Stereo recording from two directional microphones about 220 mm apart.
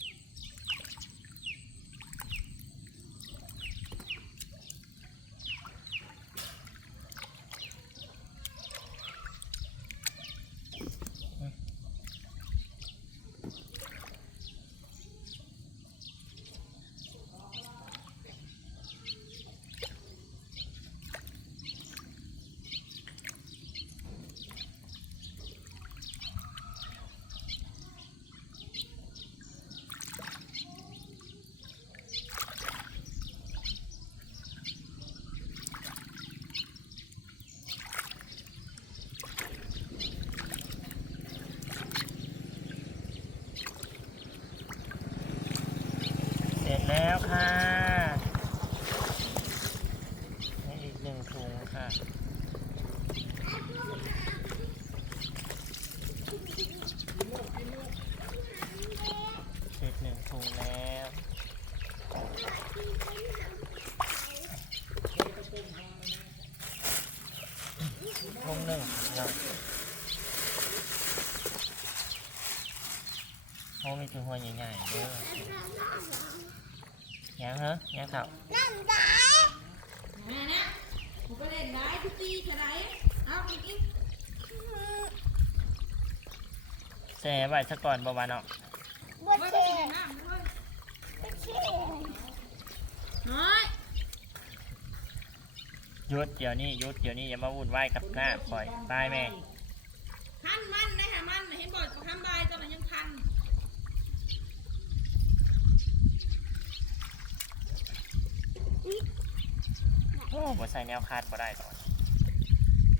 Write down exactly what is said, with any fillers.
แล้วค่ะให้อีกหนึ่งถุงค่ะเสร็จหนึ่งถุงแล้วถุงหนึ่งนะโอ้มีถุงหัวใหญ่ๆด้วยยังเหรอยังเข่าน้ำได้แม่นะผมไปเล่นได้ทุกทีจะได้เอาไปกินแช่ไว้ซะก่อนบ่าวเนาะบ่แช่บ่แช่น้อยหยุดเดี๋ยวนี้หยุดเดี๋ยวนี้อย่ามาวุ่นวายกับหน้าปล่อยตายแม่ทันมันนะฮะมันเห็นบ่อยทำใบตอนนั้นยังทันโอ้บ่ใส่แนวคาดบ่ได้ต่อ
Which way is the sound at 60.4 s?
10° left (ahead or behind).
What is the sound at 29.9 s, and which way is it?
Trickle, 10° left (ahead or behind).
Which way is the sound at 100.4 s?
50° right (ahead or behind).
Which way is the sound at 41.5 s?
10° left (ahead or behind).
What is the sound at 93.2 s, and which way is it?
Clip-clop, 50° right (ahead or behind).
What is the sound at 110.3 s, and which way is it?
Speech, 5° left (ahead or behind).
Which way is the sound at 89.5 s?
30° right (ahead or behind).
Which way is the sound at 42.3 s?
55° left (ahead or behind).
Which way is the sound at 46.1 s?
45° left (ahead or behind).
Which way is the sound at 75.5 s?
50° right (ahead or behind).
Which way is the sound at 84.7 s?
40° right (ahead or behind).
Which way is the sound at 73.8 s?
5° left (ahead or behind).